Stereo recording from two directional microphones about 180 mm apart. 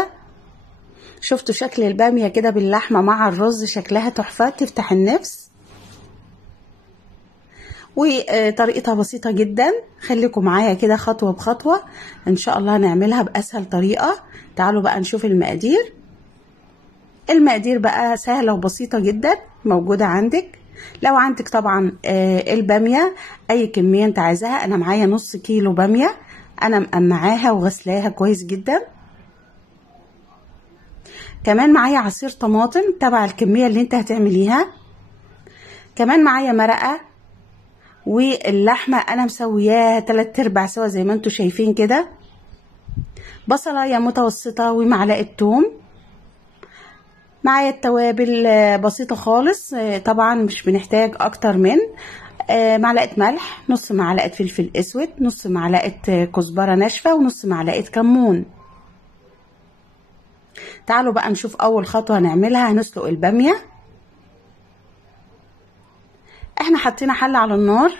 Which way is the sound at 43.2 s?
10° left (ahead or behind).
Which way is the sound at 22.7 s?
15° left (ahead or behind).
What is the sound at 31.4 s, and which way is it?
Speech, 10° left (ahead or behind).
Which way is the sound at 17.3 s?
15° left (ahead or behind).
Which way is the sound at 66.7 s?
10° left (ahead or behind).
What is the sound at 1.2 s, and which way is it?
A woman's voice, 15° left (ahead or behind).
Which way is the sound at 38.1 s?
10° left (ahead or behind).